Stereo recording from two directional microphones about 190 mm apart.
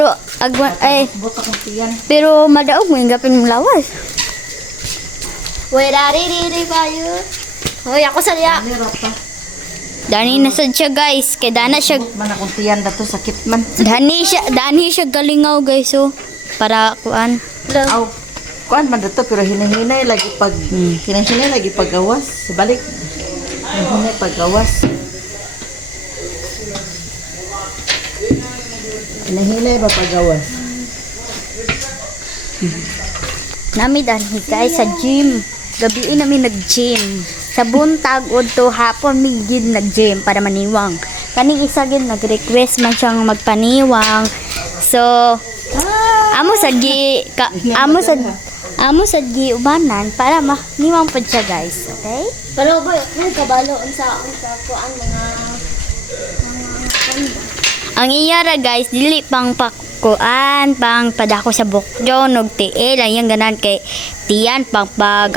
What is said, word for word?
Pero, agwan, ay, pero madaog mo yung gapin mong lawas. Uy, dari, diri, kayo. Uy, ako sa liya. Dani na sad siya, guys. Kaya dana siya. Manakuntiyan na to, sakit man. Dani siya, dani siya galingaw, guys, oh. Para, kuan. Aw, kuan man dito, pero hinahinay lagi pag, hmm. hinahinay lagi paggawas. Balik. Hinahinay paggawas. Nahilay ba pagawas? Nami dani guys sa gym. Gabi namin nag-gym. Sa buntag o to hapon mi gid nag-gym para maniwang. Kaning isa gid nag-request man siyang magpaniwang. So amo sa gi ka, amo sa amo sa gi ubanan para maniwang pud siya guys, okay? Pero boy, kung kabalo unsa ang ko ang mga mga ang iyara guys, dili pang pakuan, pang padako sa bukyo, nog tiil, ayang ganan kay tiyan, pang pag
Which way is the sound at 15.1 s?
30° right (ahead or behind).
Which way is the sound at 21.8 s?
10° left (ahead or behind).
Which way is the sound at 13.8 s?
15° left (ahead or behind).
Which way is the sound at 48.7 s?
30° left (ahead or behind).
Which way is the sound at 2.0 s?
5° left (ahead or behind).